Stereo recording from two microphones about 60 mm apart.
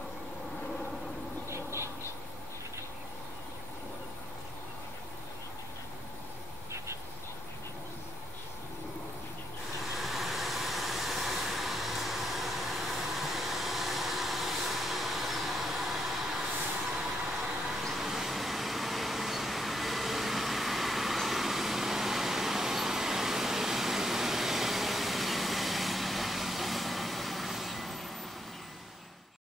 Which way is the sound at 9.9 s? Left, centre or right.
Centre.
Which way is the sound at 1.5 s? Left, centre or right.
Right.